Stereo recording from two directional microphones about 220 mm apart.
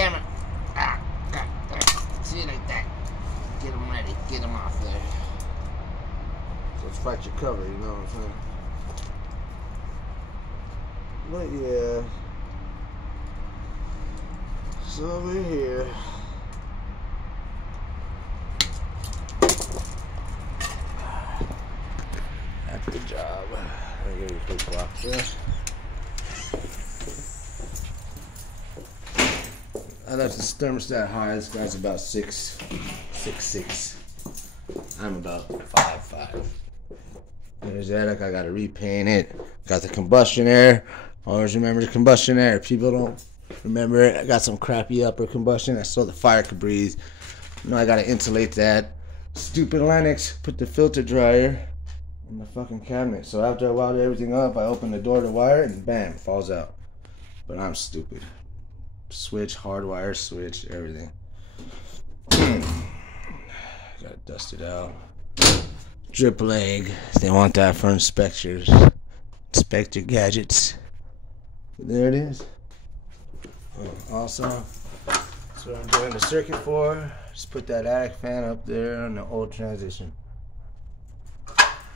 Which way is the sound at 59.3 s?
5° left (ahead or behind).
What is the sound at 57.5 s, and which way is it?
Speech, 25° left (ahead or behind).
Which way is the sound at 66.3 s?
50° left (ahead or behind).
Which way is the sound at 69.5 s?
50° left (ahead or behind).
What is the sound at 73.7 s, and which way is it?
Dog, 45° left (ahead or behind).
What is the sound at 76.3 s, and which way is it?
Speech, 5° right (ahead or behind).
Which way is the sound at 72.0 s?
20° left (ahead or behind).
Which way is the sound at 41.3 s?
45° left (ahead or behind).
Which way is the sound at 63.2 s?
25° left (ahead or behind).